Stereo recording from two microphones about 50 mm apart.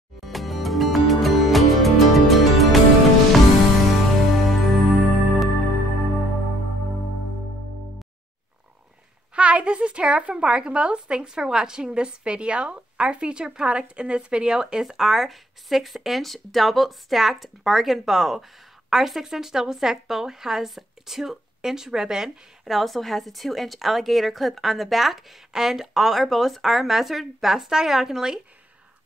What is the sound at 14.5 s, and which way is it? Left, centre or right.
A woman's voice, centre.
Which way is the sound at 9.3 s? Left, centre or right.
Right.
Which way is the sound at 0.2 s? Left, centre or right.
Centre.